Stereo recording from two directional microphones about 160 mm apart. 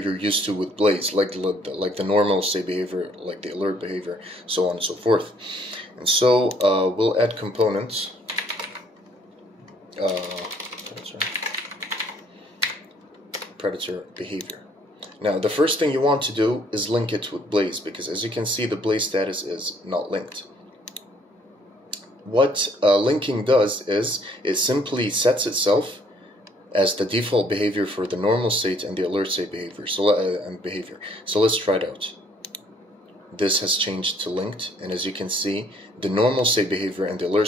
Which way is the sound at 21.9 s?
30° right (ahead or behind).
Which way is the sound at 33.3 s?
35° right (ahead or behind).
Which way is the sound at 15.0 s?
35° right (ahead or behind).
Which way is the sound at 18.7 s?
30° right (ahead or behind).